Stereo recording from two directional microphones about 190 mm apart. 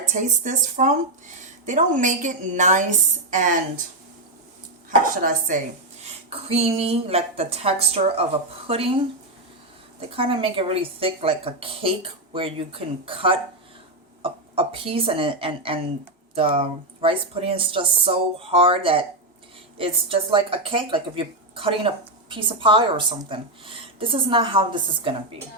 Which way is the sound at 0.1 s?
40° right (ahead or behind).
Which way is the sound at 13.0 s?
30° right (ahead or behind).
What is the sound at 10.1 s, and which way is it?
Speech, 30° right (ahead or behind).